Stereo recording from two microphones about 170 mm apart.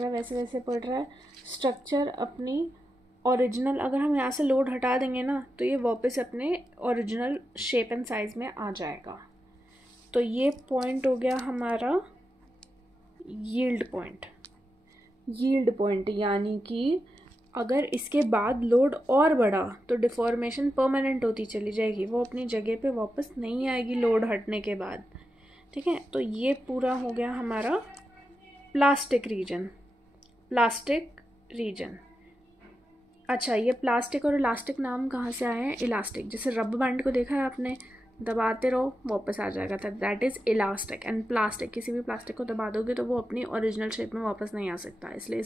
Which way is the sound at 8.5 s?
20° right (ahead or behind).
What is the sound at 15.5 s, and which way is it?
Speech, 30° right (ahead or behind).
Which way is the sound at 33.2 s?
5° right (ahead or behind).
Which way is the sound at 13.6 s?
5° right (ahead or behind).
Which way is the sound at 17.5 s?
15° right (ahead or behind).